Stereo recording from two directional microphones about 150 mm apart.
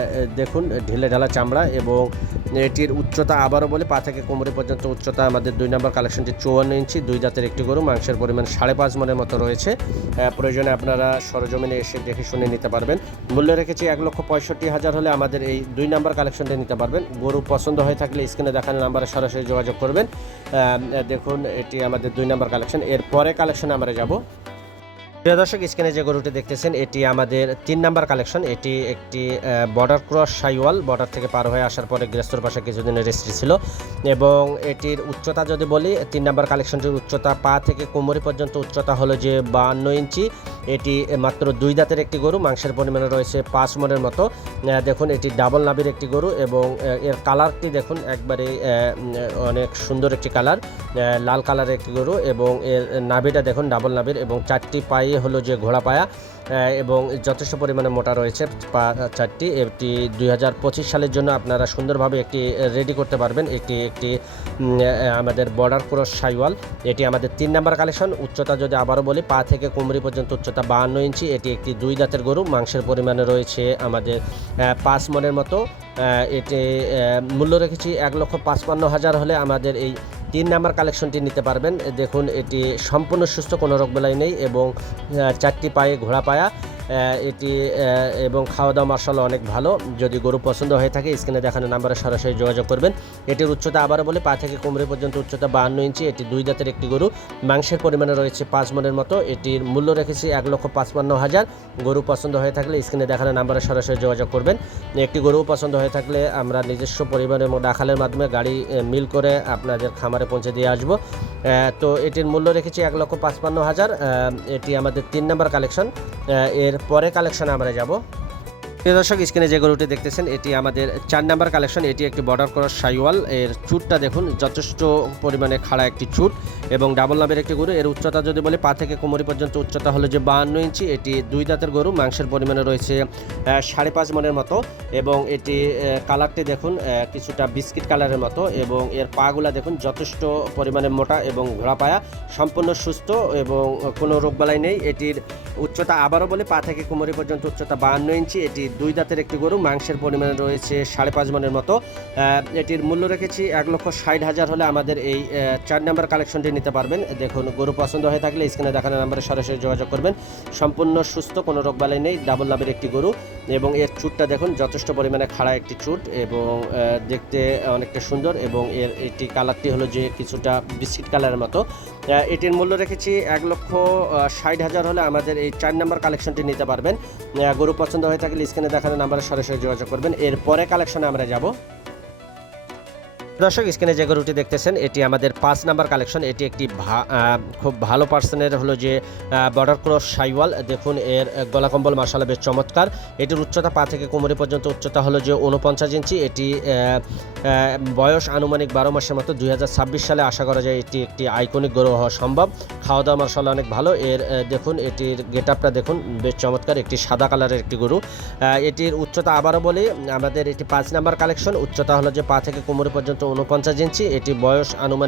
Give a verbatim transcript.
দেখুন ঢিলে ঢালা চামড়া এবং এটির উচ্চতা আবারও বলে পা থেকে কোমরে পর্যন্ত উচ্চতা আমাদের দুই নম্বর কালেকশনটি চুয়ান্ন ইঞ্চি, দুই দাঁতের একটি গরু, মাংসের পরিমাণ সাড়ে পাঁচ মনের মতো রয়েছে। প্রয়োজনে আপনারা সরজমিনে এসে দেখে শুনে নিতে পারবেন। মূল্য রেখেছি এক লক্ষ পঁয়ষট্টি হাজার হলে আমাদের এই দুই নম্বর কালেকশনটি নিতে পারবেন। গরু পছন্দ হয়ে থাকলে স্ক্রিনে দেখানো নাম্বারে সরাসরি যোগাযোগ করবেন। দেখুন এটি আমাদের দুই নম্বর কালেকশন। এর পরে কালেকশনে আমরা যাব। প্রিয় দর্শক, স্ক্রিনে যে গরুটি দেখতেছেন এটি আমাদের তিন নাম্বার কালেকশন। এটি একটি বর্ডার ক্রস শাইওয়াল, বর্ডার থেকে পার হয়ে আসার পরে গৃহস্থর পাশে কিছুদিনের রেস্ট্রি ছিল এবং এটির উচ্চতা যদি বলি, তিন নাম্বার কালেকশনটির উচ্চতা পা থেকে কোমরে পর্যন্ত উচ্চতা হলো যে বাহান্ন ইঞ্চি। এটি মাত্র দুই দাঁতের একটি গরু, মাংসের পরিমাণে রয়েছে পাঁচ মনের মতো। দেখুন এটি ডাবল নাভির একটি গরু এবং এর কালারটি দেখুন একবারে অনেক সুন্দর একটি কালার, লাল কালারের একটি গরু এবং এর নাভিটা দেখুন ডাবল নাভির এবং চারটি পায়ে হলো যে ঘোড়া পায়া এবং যথেষ্ট পরিমাণে মোটা রয়েছে পা চারটি। এটি দুই হাজার পঁচিশ সালের জন্য আপনারা সুন্দরভাবে একটি রেডি করতে পারবেন। এটি একটি আমাদের বর্ডার ক্রস শাইওয়াল। এটি আমাদের তিন নাম্বার কালেকশন। উচ্চতা যদি আবারও বলি, পা থেকে কোমরি পর্যন্ত উচ্চতা বাহান্ন ইঞ্চি। এটি একটি দুই দাঁতের গরু, মাংসের পরিমাণে রয়েছে আমাদের পাঁচ মনের মতো। এটি মূল্য রেখেছি এক লক্ষ পাঁচপান্ন হাজার হলে আমাদের এই তিন নাম্বার কালেকশনটি নিতে পারবেন। দেখুন এটি সম্পূর্ণ সুস্থ, কোনো রোগ বেলাই নেই এবং চারটি পায়ে ঘোড়া পায়া এটি এবং খাওয়া দাওয়া মার্শাল্লাহ অনেক ভালো। যদি গরু পছন্দ হয়ে থাকে স্ক্রিনে দেখানো নাম্বারে সরাসরি যোগাযোগ করবেন। এটির উচ্চতা আবারও বলে পা থেকে কোমরে পর্যন্ত উচ্চতা বাহান্ন ইঞ্চি। এটি দুই দাঁতের একটি গরু, মাংসের পরিমাণে রয়েছে পাঁচ মনের মতো। এটির মূল্য রেখেছি এক লক্ষ পাঁচপান্ন হাজার। গরু পছন্দ হয়ে থাকলে স্ক্রিনে দেখানো নাম্বারে সরাসরি যোগাযোগ করবেন। একটি গরু পছন্দ হয়ে থাকলে আমরা নিজস্ব পরিবার এবং রাখালের মাধ্যমে গাড়ি মিল করে আপনাদের খামারে পৌঁছে দিয়ে আসবো। তো এটির মূল্য রেখেছি এক লক্ষ পাঁচপান্ন হাজার। এটি আমাদের তিন নাম্বার কালেকশন। এর পরে কালেকশনে আমরা যাব। প্রিয় দর্শক, স্ক্রিনে যে গরুটি দেখতেছেন এটি আমাদের চার নাম্বার কালেকশন। এটি একটি বর্ডার ক্রস শাইওয়াল। এর চুটটা দেখুন যথেষ্ট পরিমাণে খাড়া একটি চুট এবং ডাবল নামের একটি গরু। এর উচ্চতা যদি বলি, পা থেকে কোমরি পর্যন্ত উচ্চতা হলো যে বাহান্ন ইঞ্চি। এটি দুই দাঁতের গরু, মাংসের পরিমাণে রয়েছে সাড়ে পাঁচ মনের মতো এবং এটি কালারটি দেখুন কিছুটা বিস্কিট কালারের মতো এবং এর পাগুলা দেখুন যথেষ্ট পরিমাণে মোটা এবং ঘোড়া পায়া, সম্পূর্ণ সুস্থ এবং কোনো রোগবালাই নেই। এটির উচ্চতা আবারও বলে পা থেকে কোমরি পর্যন্ত উচ্চতা বাহান্ন ইঞ্চি। এটি দুই দাঁতের একটি গরু, মাংসের পরিমাণে রয়েছে সাড়ে পাঁচ মনের মতো। এটির মূল্য রেখেছি এক লক্ষ ষাট হাজার হলে আমাদের এই চার নাম্বার কালেকশনটি নিতে পারবেন। দেখুন গরু পছন্দ হয়ে থাকলে স্ক্রিনে দেখানো নাম্বারে সরাসরি যোগাযোগ করবেন। সম্পূর্ণ সুস্থ, কোনো রোগবালাই নেই, ডাবল লাভের একটি গরু এবং এর চুটটা দেখুন যথেষ্ট পরিমাণে খাড়া একটি চুট এবং দেখতে অনেকটা সুন্দর এবং এর এটি কালারটি হলো যে কিছুটা বিস্কিট কালারের মতো। এটির মূল্য রেখেছি এক লক্ষ ষাট হাজার হলে আমাদের এই চার নাম্বার কালেকশনটি নিতে পারবেন। গরু পছন্দ হয়ে থাকলে স্ক্রিনে দেখানো নাম্বারে সরাসরি যোগাযোগ করবেন। এর পরে কালেকশনে আমরা যাব। দর্শক, স্ক্রিনে যে গরুটি দেখতেছেন এটি আমাদের পাঁচ নাম্বার কালেকশন। এটি একটি খুব ভালো পার্সেন্টের হলো যে বর্ডার ক্রস শাইওয়াল। দেখুন এর গলা কম্বল মাশাআল্লাহ বেশ চমৎকার। এটির উচ্চতা পা থেকে কোমরে পর্যন্ত উচ্চতা হলো যে উনপঞ্চাশ ইঞ্চি। এটি বয়স আনুমানিক বারো মাসের মতো। দুই হাজার ছাব্বিশ সালে আশা করা যায় এটি একটি আইকনিক গরু হওয়া সম্ভব। খাওয়া দাওয়া মাশাআল্লাহ অনেক ভালো। এর দেখুন এটির গেট আপটা দেখুন বেশ চমৎকার, একটি সাদা কালারের একটি গরু। এটির উচ্চতা আবারও বলি আমাদের এটি পাঁচ নাম্বার কালেকশন। উচ্চতা হলো যে পা থেকে কোমরে পর্যন্ত উনপঞ্চাশ ইঞ্চি। এটি বয়স আনুমানিক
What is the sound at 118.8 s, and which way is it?
Speech, 70° right (ahead or behind).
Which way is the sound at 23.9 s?
50° right (ahead or behind).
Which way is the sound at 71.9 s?
40° right (ahead or behind).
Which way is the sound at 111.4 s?
50° right (ahead or behind).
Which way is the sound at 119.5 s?
90° right.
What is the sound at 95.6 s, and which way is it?
Speech, 45° right (ahead or behind).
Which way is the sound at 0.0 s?
45° right (ahead or behind).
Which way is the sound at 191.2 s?
50° right (ahead or behind).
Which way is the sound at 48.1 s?
40° right (ahead or behind).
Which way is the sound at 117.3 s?
25° right (ahead or behind).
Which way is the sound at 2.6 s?
60° right (ahead or behind).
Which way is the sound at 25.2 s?
55° right (ahead or behind).